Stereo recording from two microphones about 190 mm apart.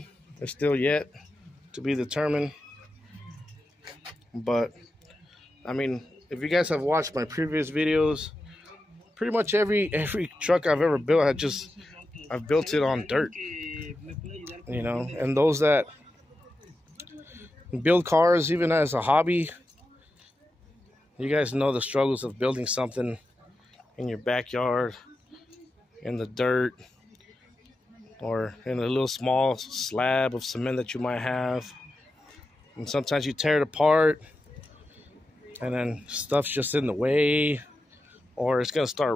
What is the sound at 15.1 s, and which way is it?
Speech, 15° right (ahead or behind).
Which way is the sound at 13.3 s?
45° right (ahead or behind).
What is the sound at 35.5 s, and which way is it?
Speech, 5° right (ahead or behind).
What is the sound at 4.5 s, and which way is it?
Speech, centre (ahead or behind).